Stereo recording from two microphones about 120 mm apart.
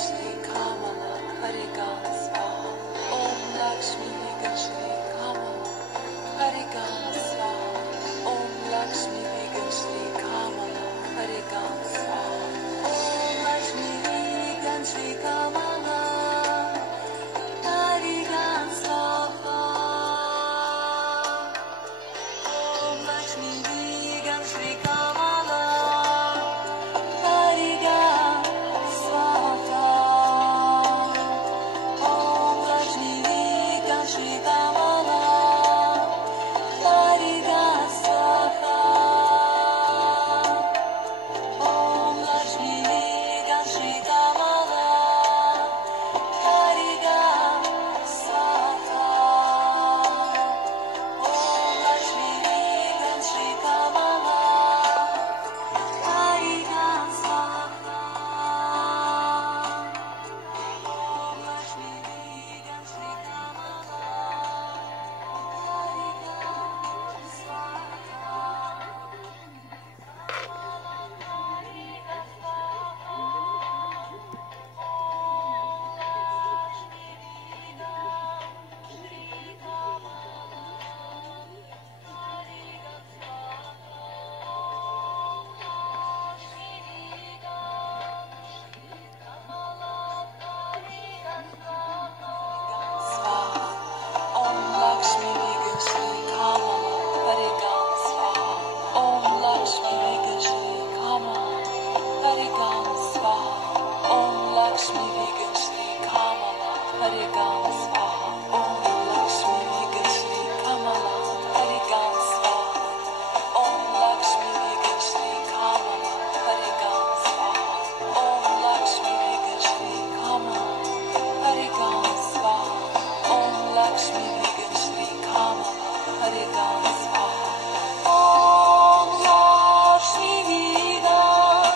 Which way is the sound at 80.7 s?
50° left (ahead or behind).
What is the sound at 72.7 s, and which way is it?
Music, 45° left (ahead or behind).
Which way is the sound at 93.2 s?
50° right (ahead or behind).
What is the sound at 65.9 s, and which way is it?
Music, 45° right (ahead or behind).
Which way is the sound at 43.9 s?
50° right (ahead or behind).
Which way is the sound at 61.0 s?
45° right (ahead or behind).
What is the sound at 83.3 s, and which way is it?
Music, 45° left (ahead or behind).